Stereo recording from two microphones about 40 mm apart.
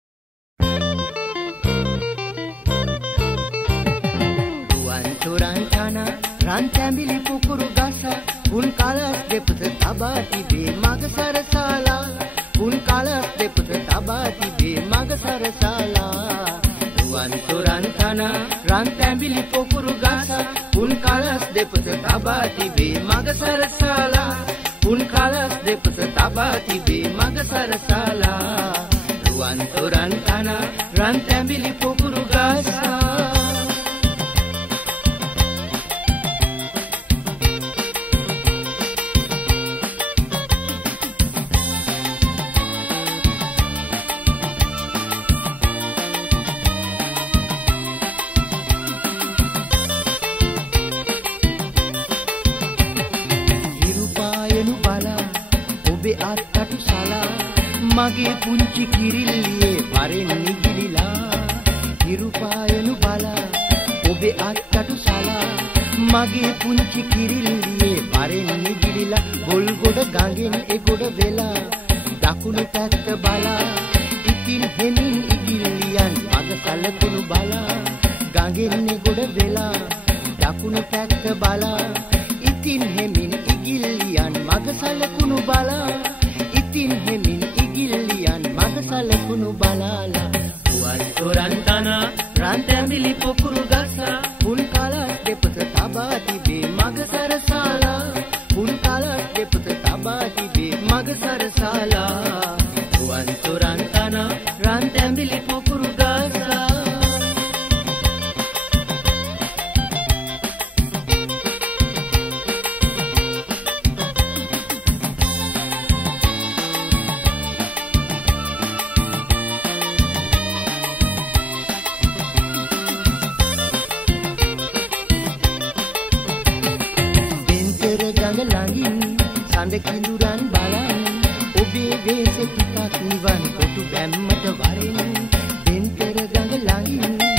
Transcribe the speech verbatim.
Rantana, rantamili pukuru gasa, un kalas deputa tabati be magasara sala, un kalas deputa tabati be magasara sala. Ruantu rantana, rantamili pukuru gasa, un kalas deputa tabati be magasara sala, un kalas deputa tabati be magasara sala. Ruantu rantana, rantamili pukuru gasa. Atatu sala mage punchi kirilliye paren nigilila hirupayanu bala obe attatu sala mage punchi kirilliye paren nigilila bolgoda gangen egoda vela dakunu patta bala itin hemin igilliyan maga salakunu bala gangen egoda vela dakunu patta bala itin hemin igilliyan maga salakunu bala itin hemin igilliyan maga salakunu balala Ruantu rantana rantamili pukuru gasa un kalas deputa tabati be maga sarasala un kalas deputa tabati be maga sarasala Ruantu rantana rantamili pukuru gasa langin sande kinduran balan obe wese titak niwan kotu bemmata warin benter ganga langin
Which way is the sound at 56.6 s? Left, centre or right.
Right.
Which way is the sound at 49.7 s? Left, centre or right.
Right.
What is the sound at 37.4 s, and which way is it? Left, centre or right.
Music, right.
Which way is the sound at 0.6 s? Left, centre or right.
Right.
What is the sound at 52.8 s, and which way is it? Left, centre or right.
Music, right.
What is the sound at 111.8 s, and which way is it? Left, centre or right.
Music, right.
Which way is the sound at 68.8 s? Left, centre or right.
Right.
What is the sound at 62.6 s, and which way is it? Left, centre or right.
Music, right.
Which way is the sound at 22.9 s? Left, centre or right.
Right.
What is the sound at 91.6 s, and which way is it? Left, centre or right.
Music, right.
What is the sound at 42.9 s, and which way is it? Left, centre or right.
Music, right.